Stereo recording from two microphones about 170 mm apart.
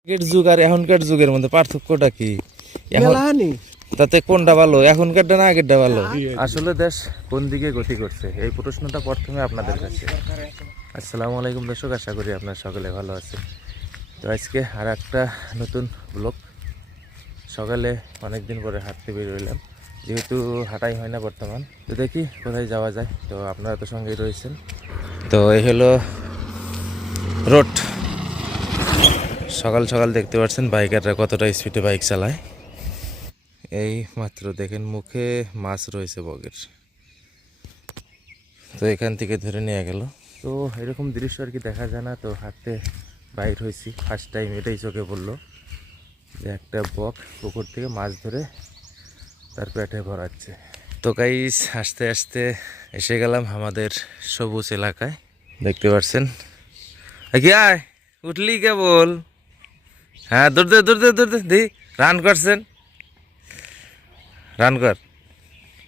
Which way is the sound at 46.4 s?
20° right (ahead or behind).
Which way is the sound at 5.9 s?
10° right (ahead or behind).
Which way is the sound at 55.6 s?
40° right (ahead or behind).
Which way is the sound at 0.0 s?
45° right (ahead or behind).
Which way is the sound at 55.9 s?
20° right (ahead or behind).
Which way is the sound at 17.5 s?
20° right (ahead or behind).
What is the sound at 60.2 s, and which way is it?
Speech, 10° right (ahead or behind).